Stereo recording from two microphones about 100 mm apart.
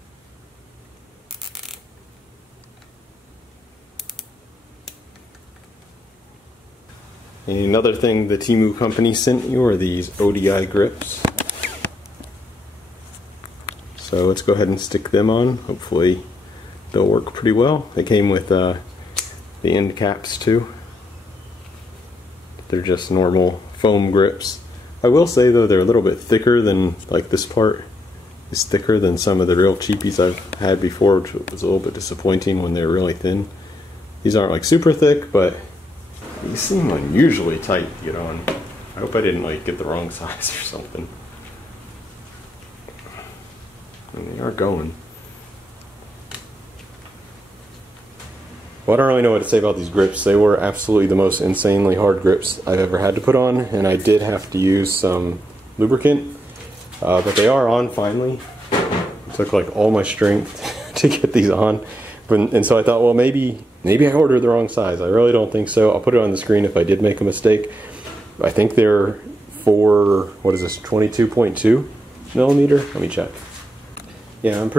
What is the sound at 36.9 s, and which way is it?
Speech, 25° left (ahead or behind).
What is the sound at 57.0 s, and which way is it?
Speech, 20° right (ahead or behind).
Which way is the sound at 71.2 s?
20° right (ahead or behind).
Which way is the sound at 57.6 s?
5° right (ahead or behind).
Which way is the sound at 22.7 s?
40° left (ahead or behind).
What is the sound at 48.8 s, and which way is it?
Speech, 20° right (ahead or behind).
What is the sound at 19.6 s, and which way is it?
Speech, 40° left (ahead or behind).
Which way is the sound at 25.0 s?
30° left (ahead or behind).